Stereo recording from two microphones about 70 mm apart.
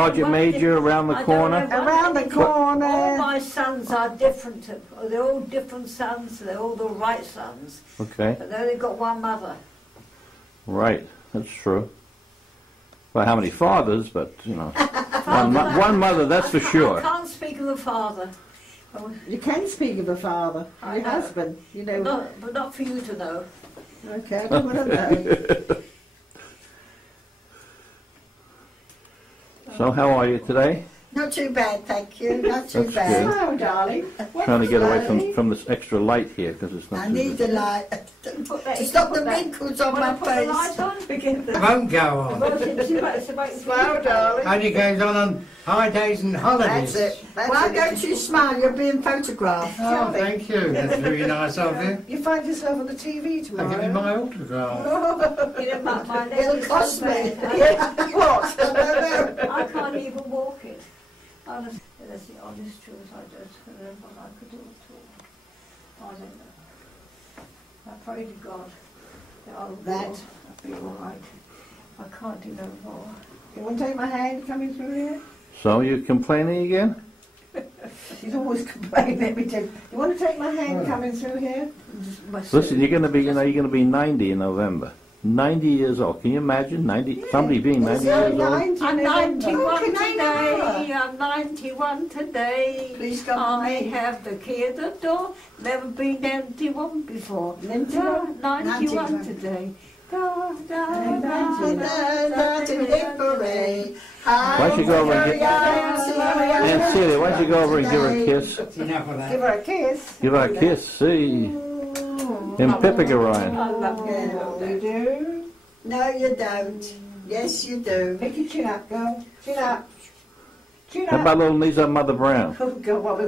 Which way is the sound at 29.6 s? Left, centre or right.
Left.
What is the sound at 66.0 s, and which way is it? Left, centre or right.
A woman's voice, centre.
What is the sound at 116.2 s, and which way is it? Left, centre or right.
Speech, centre.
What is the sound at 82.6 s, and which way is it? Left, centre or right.
Speech, left.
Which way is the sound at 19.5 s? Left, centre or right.
Left.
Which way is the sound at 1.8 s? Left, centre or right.
Centre.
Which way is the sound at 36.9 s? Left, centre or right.
Centre.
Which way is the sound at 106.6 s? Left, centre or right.
Left.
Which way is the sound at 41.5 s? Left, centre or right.
Centre.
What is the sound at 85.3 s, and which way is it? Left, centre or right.
Speech, left.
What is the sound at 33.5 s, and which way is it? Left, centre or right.
A man's voice, left.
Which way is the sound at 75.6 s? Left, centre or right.
Left.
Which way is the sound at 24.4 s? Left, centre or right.
Left.